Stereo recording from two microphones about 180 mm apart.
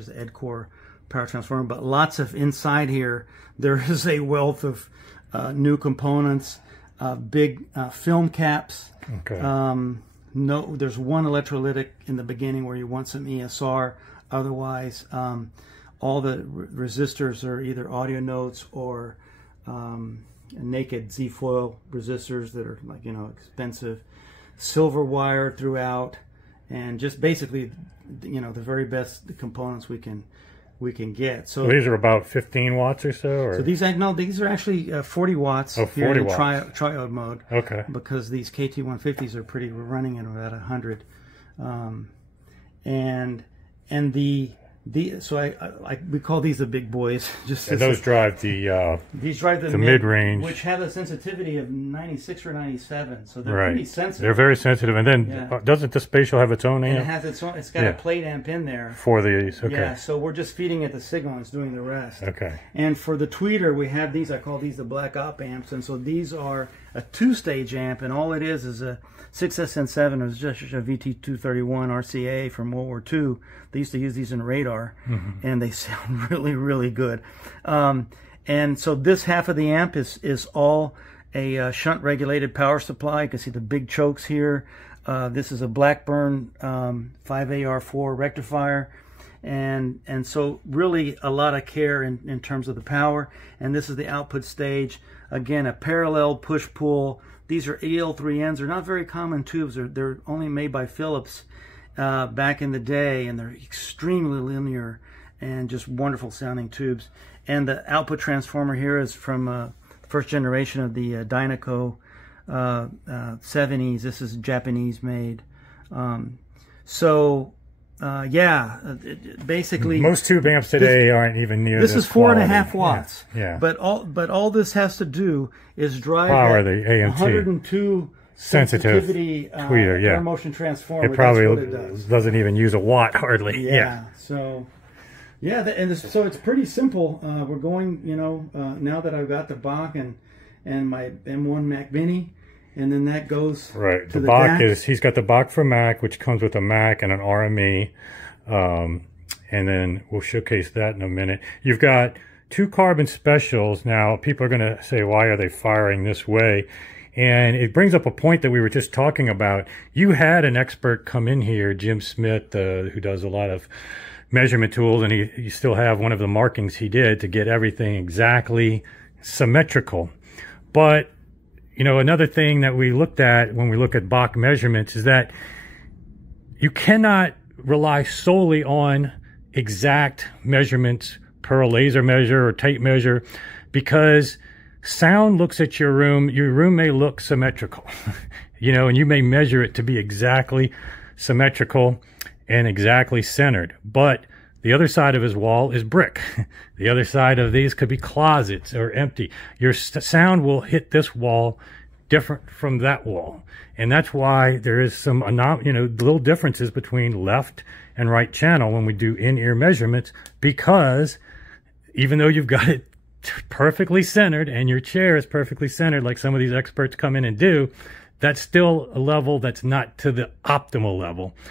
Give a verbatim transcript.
EdCore power transformer, but lots of inside here. There is a wealth of uh, new components, uh, big uh, film caps. Okay. Um, no, there's one electrolytic in the beginning where you want some E S R. Otherwise, um, all the re resistors are either audio notes or um, naked Z-foil resistors that are, like, you know, expensive. Silver wire throughout, and just basically, you know, the very best components we can we can get. So, so these are about fifteen watts or so. Or? So these, no, these are actually uh, forty watts. Oh, forty here in watts. Tri triode mode. Okay. Because these K T one fifties are pretty. We're running at about a hundred, um, and and the the so I, I, I we call these the big boys. Just and those drive the uh, these drive the, the mid range, which have a sensitivity of ninety-six or ninety-seven. So they're right. pretty sensitive. They're very sensitive. And then yeah. doesn't the spatial have its own amp? And it has its own. It's got yeah. a plate amp in there for these. Okay. Yeah. So we're just feeding it the signal and it's doing the rest. Okay. And for the tweeter, we have these. I call these the black op amps. And so these are a two-stage amp, and all it is is a six S N seven. It was just a V T two thirty-one R C A from World War Two. They used to use these in radar, mm-hmm. and they sound really, really good. Um, and so this half of the amp is is all a uh, shunt-regulated power supply. You can see the big chokes here. Uh, this is a Blackburn um, five A R four rectifier, and and so really a lot of care in in terms of the power. And this is the output stage. Again, a parallel push-pull. These are E L three Ns. They're not very common tubes. They're, they're only made by Philips uh, back in the day, and they're extremely linear and just wonderful sounding tubes. And the output transformer here is from uh, the first generation of the uh, Dynaco uh, uh, seventies. This is Japanese made. Um, so... Uh, yeah, it, basically most tube amps today this, aren't even near this. This is four quality. and a half watts. Yeah, yeah. But all but all this has to do is drive Power the A M T. one hundred two sensitive sensitivity uh, tweeter. Yeah, air motion transformer. It probably That's what it does. doesn't even use a watt hardly. Yeah. yeah. So yeah, the, and this, so it's pretty simple. Uh, we're going, you know, uh, now that I've got the Bach and and my M one Mac Mini. And then that goes right. To the, the Bach is he's got the Bach for Mac, which comes with a Mac and an R M E, um, and then we'll showcase that in a minute. You've got two carbon specials. Now people are going to say, why are they firing this way? And it brings up a point that we were just talking about. You had an expert come in here, Jim Smith, uh, who does a lot of measurement tools, and he you still have one of the markings he did to get everything exactly symmetrical, but you know, another thing that we looked at when we look at Bach measurements is that you cannot rely solely on exact measurements per laser measure or tape measure, because sound looks at your room. Your room may look symmetrical, you know, and you may measure it to be exactly symmetrical and exactly centered. But the other side of his wall is brick. The other side of these could be closets or empty. Your sound will hit this wall different from that wall. And that's why there is some, you know, little differences between left and right channel when we do in-ear measurements, because even though you've got it perfectly centered and your chair is perfectly centered, like some of these experts come in and do, that's still a level that's not to the optimal level.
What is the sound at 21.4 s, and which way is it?
Speech, 10° right (ahead or behind).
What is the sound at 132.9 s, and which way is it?
Speech, 10° left (ahead or behind).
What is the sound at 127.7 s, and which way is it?
Speech, 10° right (ahead or behind).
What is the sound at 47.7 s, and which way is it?
Speech, 5° left (ahead or behind).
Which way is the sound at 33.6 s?
30° right (ahead or behind).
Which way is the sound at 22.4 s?
35° right (ahead or behind).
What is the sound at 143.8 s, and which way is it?
Speech, 15° left (ahead or behind).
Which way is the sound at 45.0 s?
30° right (ahead or behind).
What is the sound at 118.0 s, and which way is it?
Speech, 15° right (ahead or behind).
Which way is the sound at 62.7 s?
35° right (ahead or behind).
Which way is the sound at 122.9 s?
15° left (ahead or behind).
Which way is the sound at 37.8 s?
25° right (ahead or behind).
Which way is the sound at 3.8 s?
Centre (ahead or behind).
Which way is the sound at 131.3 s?
10° left (ahead or behind).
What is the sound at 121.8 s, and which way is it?
Speech, 25° right (ahead or behind).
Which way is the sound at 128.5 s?
15° left (ahead or behind).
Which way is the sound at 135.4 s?
60° right (ahead or behind).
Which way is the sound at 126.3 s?
25° left (ahead or behind).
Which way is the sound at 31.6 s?
10° left (ahead or behind).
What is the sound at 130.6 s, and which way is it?
Speech, 25° right (ahead or behind).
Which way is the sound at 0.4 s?
15° right (ahead or behind).